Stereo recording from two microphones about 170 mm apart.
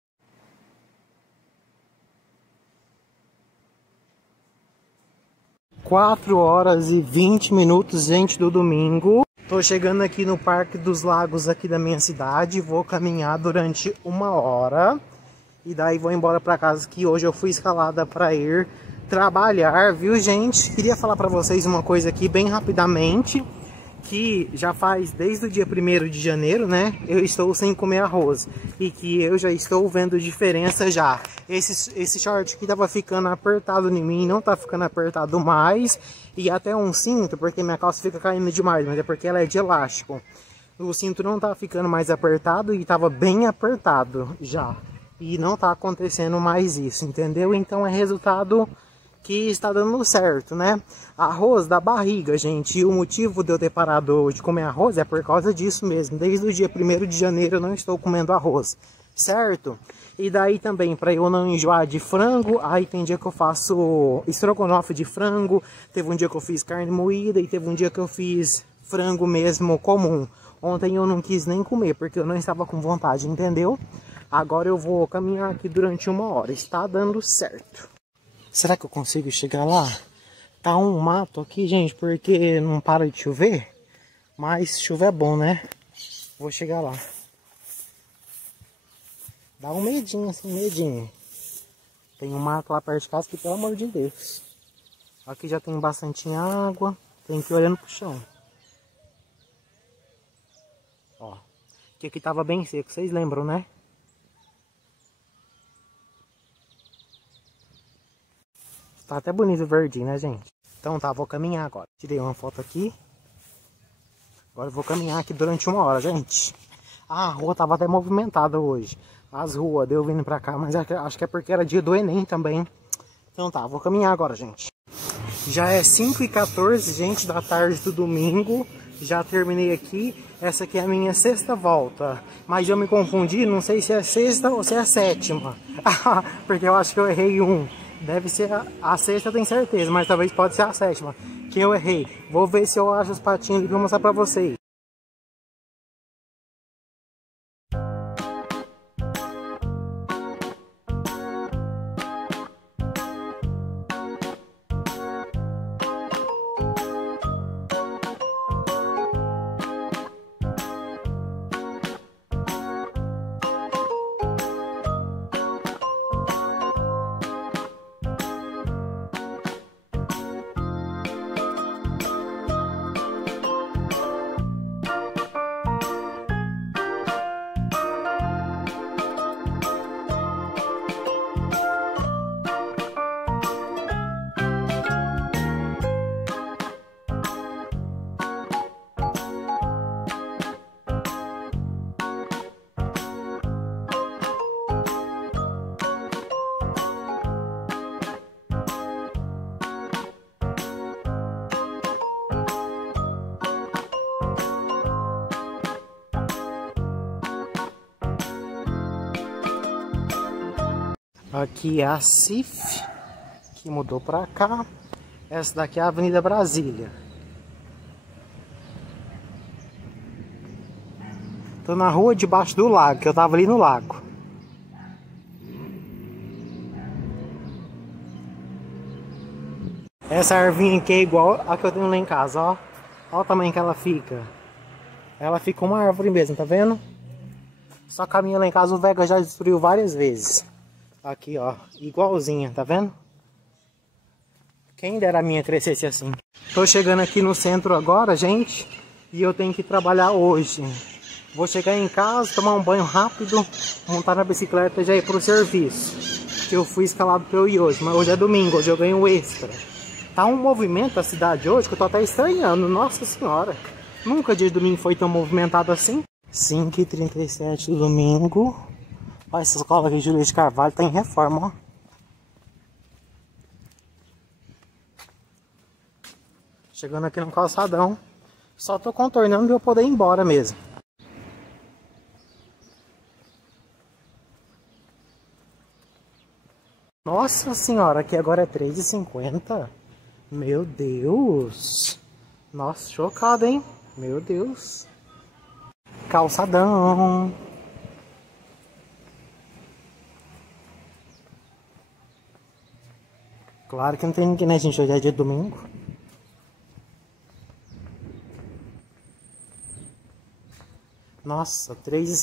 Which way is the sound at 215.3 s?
5° left (ahead or behind).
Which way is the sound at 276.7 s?
5° left (ahead or behind).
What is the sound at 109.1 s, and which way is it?
Speech, 15° left (ahead or behind).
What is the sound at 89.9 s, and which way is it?
Speech, 25° left (ahead or behind).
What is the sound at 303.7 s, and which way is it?
A man's voice, 15° left (ahead or behind).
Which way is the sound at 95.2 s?
15° left (ahead or behind).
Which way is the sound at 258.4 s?
20° left (ahead or behind).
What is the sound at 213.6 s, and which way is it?
Speech, 10° left (ahead or behind).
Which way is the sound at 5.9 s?
10° left (ahead or behind).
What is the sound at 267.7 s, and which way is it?
Speech, 35° left (ahead or behind).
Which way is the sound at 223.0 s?
5° left (ahead or behind).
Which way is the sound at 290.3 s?
25° left (ahead or behind).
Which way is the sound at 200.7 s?
Centre (ahead or behind).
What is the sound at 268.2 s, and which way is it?
Speech, 15° left (ahead or behind).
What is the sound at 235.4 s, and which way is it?
Speech, 10° left (ahead or behind).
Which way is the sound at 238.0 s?
10° left (ahead or behind).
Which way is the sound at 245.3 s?
15° left (ahead or behind).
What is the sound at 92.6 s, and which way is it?
Speech, 15° left (ahead or behind).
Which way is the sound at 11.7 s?
15° left (ahead or behind).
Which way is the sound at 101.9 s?
10° left (ahead or behind).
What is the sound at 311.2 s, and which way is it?
A man's voice, 20° left (ahead or behind).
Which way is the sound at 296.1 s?
15° left (ahead or behind).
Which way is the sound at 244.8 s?
10° left (ahead or behind).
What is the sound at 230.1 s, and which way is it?
Speech, centre (ahead or behind).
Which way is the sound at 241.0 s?
5° left (ahead or behind).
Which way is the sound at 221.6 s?
10° left (ahead or behind).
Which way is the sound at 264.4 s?
25° left (ahead or behind).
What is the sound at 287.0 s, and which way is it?
Speech, 10° left (ahead or behind).